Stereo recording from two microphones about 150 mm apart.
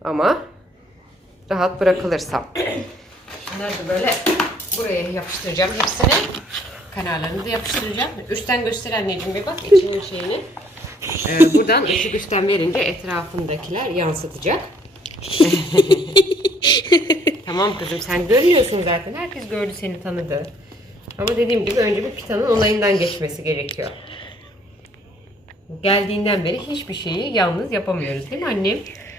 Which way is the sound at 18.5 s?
35° right (ahead or behind).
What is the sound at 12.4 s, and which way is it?
A woman's voice, 35° left (ahead or behind).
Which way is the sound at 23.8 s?
35° left (ahead or behind).